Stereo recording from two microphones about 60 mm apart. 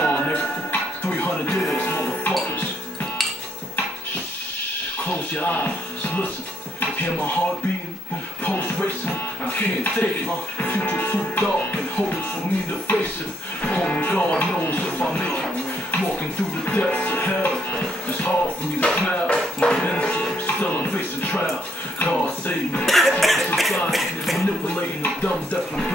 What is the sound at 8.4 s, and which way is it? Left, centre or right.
Music, left.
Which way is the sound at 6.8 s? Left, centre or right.
Left.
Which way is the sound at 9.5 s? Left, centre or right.
Left.